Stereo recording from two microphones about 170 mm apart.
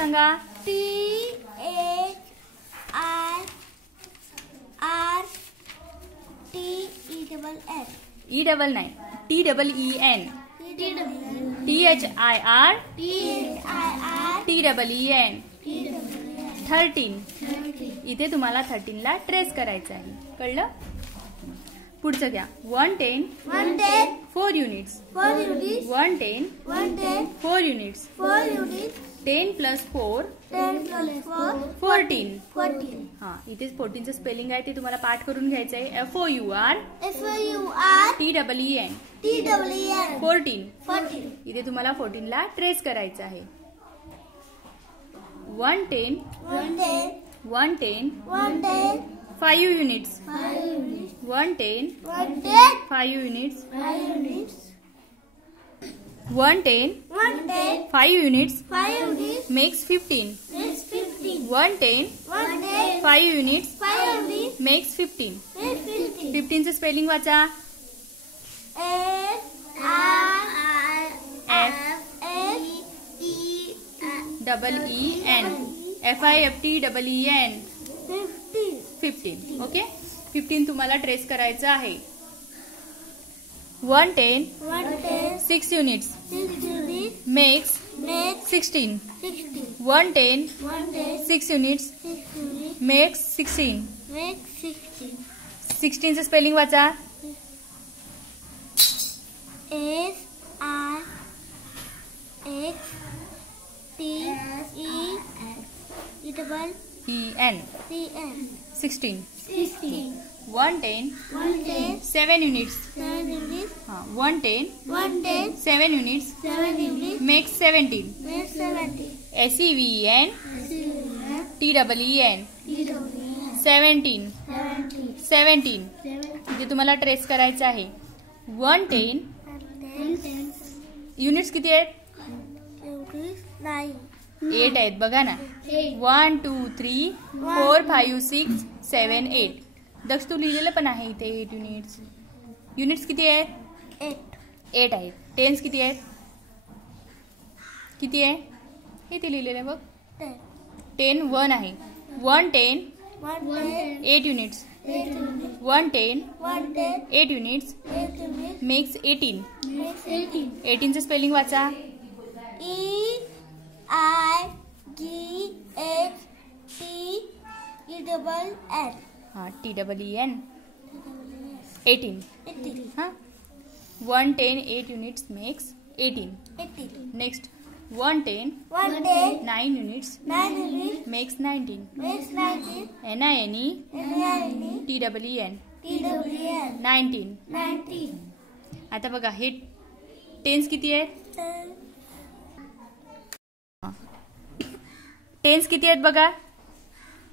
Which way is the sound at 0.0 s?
20° right (ahead or behind).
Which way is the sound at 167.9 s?
15° right (ahead or behind).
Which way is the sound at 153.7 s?
20° right (ahead or behind).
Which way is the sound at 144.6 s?
20° right (ahead or behind).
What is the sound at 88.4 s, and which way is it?
A woman's voice, 20° right (ahead or behind).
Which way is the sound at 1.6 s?
5° right (ahead or behind).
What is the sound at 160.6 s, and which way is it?
A woman's voice, 25° right (ahead or behind).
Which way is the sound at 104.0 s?
5° right (ahead or behind).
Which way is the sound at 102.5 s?
5° right (ahead or behind).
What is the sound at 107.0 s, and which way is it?
A woman's voice, 15° right (ahead or behind).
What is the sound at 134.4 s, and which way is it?
A woman's voice, 20° right (ahead or behind).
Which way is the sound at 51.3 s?
20° right (ahead or behind).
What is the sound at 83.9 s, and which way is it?
A woman's voice, 20° right (ahead or behind).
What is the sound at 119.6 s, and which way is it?
A woman's voice, 20° right (ahead or behind).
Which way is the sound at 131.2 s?
20° right (ahead or behind).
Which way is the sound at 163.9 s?
15° right (ahead or behind).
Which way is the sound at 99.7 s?
Centre (ahead or behind).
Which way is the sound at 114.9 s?
Centre (ahead or behind).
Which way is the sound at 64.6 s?
20° right (ahead or behind).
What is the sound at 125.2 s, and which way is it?
A woman's voice, 25° right (ahead or behind).